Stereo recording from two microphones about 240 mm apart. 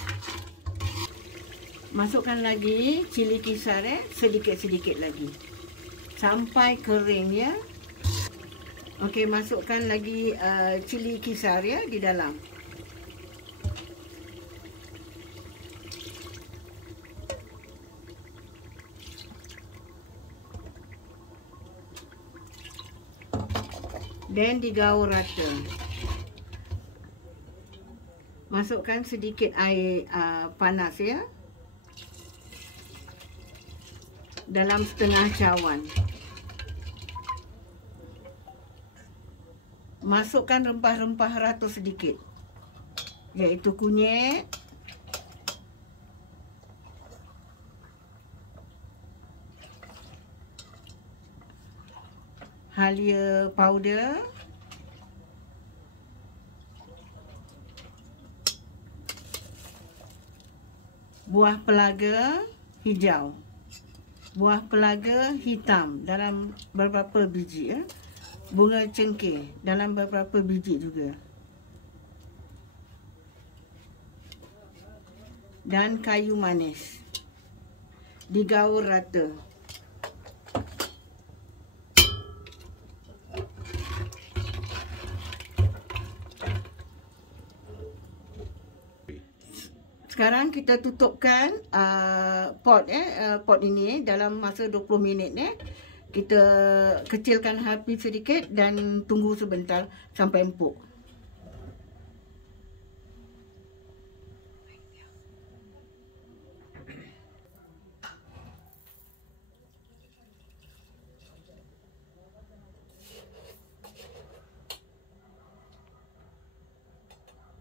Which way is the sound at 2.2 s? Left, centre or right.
Left.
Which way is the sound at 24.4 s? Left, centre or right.
Left.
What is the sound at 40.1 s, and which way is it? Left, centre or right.
A woman's voice, left.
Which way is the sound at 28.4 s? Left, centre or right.
Left.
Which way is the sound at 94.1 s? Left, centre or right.
Left.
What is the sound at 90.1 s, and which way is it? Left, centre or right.
A woman's voice, left.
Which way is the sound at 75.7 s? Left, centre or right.
Left.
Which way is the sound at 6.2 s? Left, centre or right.
Left.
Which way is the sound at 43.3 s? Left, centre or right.
Left.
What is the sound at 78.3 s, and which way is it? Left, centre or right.
A woman's voice, left.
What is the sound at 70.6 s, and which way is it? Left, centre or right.
A woman's voice, left.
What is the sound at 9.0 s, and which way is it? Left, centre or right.
Speech, left.